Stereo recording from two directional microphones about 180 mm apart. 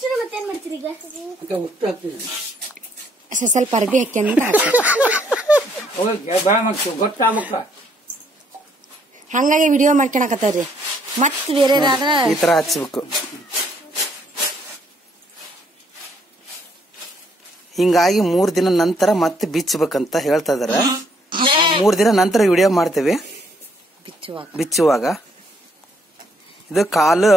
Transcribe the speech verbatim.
ಮತ್ತೇನ್ ಮಾಡ್ತೀರಿ ಈಗ? ಉಪ್ಪು ಹಾಕ್ತೀವಿ, ಸ್ವಲ್ಪ ಅರ್ಬಿ ಹಾಕಿ ಅಂತ ಹಂಗಾಗಿ ವಿಡಿಯೋ ಮಾಡ್ಕೊಳಕತ್ತಾರ್ರಿ. ಮತ್ ಬೇರೆ ಈ ತರ ಹಚ್ಬೇಕು. ಹಿಂಗಾಗಿ ಮೂರ್ ದಿನ ನಂತರ ಮತ್ತೆ ಬಿಚ್ಚಬೇಕಂತ ಹೇಳ್ತಾ ಇದಾರೆ. ಮೂರ್ ದಿನ ನಂತರ ವಿಡಿಯೋ ಮಾಡ್ತೇವೆ ಬಿಚ್ಚುವಾಗ. ಬಿಚ್ಚುವಾಗ ಇದು ಕಾಲು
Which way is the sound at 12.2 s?
Centre (ahead or behind).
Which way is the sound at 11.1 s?
40° right (ahead or behind).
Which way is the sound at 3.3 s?
45° right (ahead or behind).